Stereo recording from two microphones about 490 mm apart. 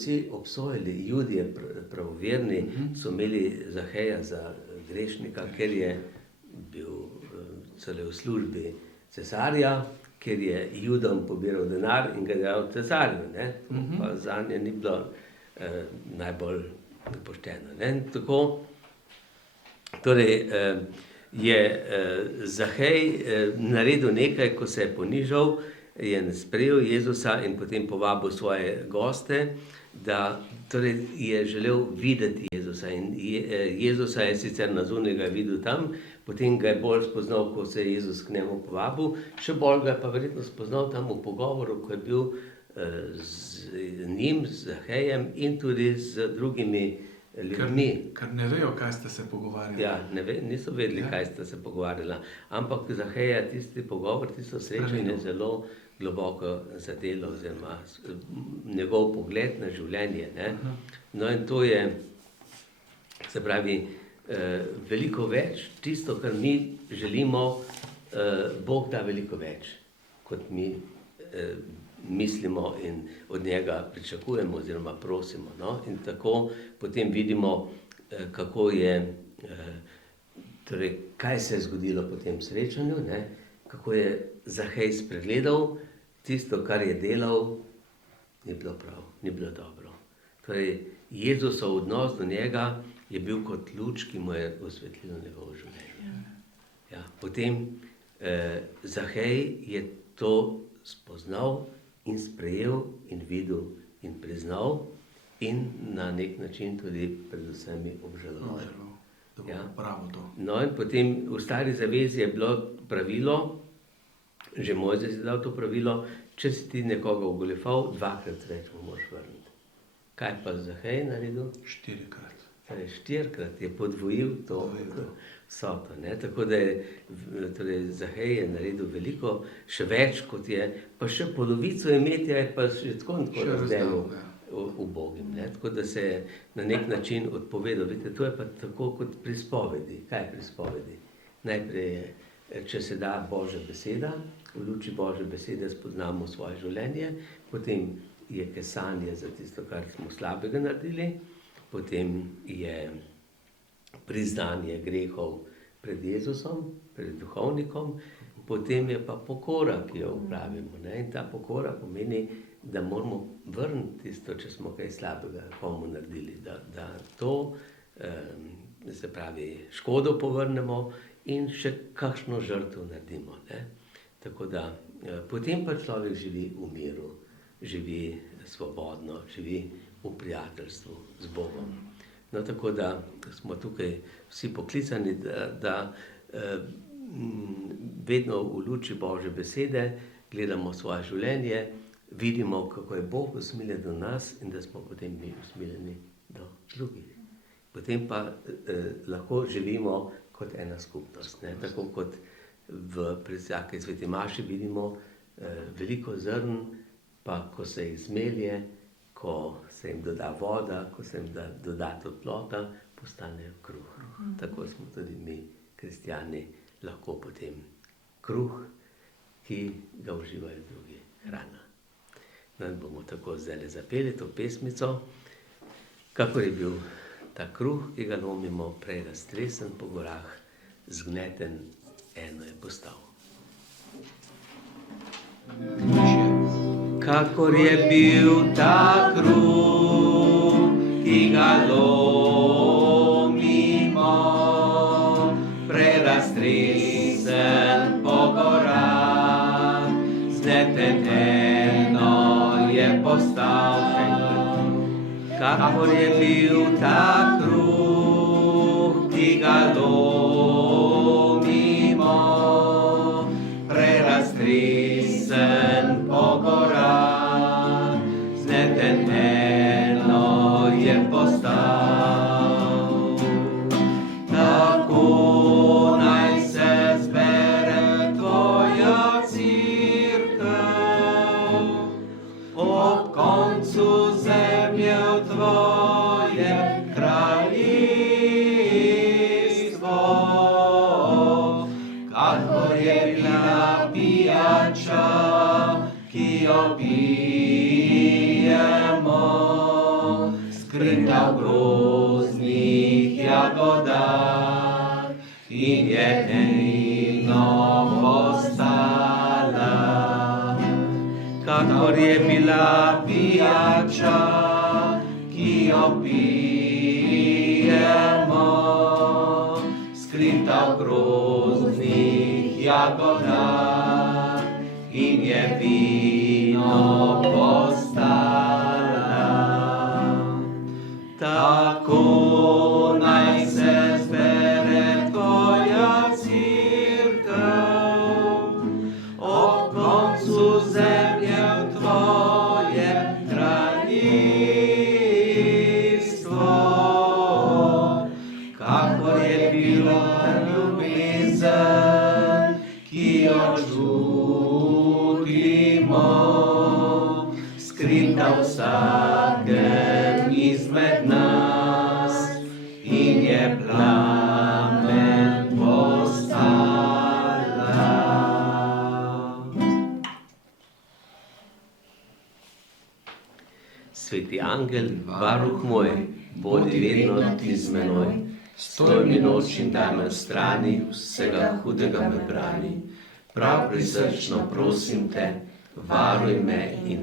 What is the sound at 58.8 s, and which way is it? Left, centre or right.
Speech, centre.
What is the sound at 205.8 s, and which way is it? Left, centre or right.
Speech, centre.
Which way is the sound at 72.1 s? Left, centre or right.
Centre.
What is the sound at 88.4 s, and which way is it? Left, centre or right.
Speech, centre.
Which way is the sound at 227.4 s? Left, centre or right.
Centre.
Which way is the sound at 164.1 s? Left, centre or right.
Centre.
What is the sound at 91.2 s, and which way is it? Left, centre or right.
Speech, centre.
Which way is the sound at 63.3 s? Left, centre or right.
Centre.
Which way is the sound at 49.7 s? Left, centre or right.
Centre.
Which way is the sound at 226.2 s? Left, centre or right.
Centre.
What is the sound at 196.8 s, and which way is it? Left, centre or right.
Speech, centre.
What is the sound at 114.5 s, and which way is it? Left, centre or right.
A man's voice, centre.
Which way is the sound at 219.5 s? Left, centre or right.
Centre.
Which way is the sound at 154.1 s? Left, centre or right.
Centre.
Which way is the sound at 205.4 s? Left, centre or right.
Centre.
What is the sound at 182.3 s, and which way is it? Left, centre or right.
Speech, centre.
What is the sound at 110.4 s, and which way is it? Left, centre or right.
Speech, centre.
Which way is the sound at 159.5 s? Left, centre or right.
Centre.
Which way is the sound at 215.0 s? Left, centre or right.
Centre.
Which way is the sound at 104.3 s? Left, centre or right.
Centre.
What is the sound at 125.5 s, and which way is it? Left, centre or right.
A man's voice, centre.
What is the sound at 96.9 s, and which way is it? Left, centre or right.
Speech, centre.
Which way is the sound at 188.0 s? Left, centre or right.
Centre.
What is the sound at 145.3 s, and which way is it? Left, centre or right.
Speech, centre.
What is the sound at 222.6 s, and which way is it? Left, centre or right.
Speech, centre.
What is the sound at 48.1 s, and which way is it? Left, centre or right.
Speech, right.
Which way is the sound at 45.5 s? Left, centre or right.
Centre.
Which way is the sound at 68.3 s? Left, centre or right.
Centre.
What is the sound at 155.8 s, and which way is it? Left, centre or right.
Speech, centre.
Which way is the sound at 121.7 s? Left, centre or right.
Right.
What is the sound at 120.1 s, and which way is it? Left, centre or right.
A man's voice, centre.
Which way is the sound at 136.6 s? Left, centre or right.
Centre.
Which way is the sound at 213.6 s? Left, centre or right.
Centre.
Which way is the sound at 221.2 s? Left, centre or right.
Centre.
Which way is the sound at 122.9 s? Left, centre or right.
Centre.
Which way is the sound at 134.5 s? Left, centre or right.
Centre.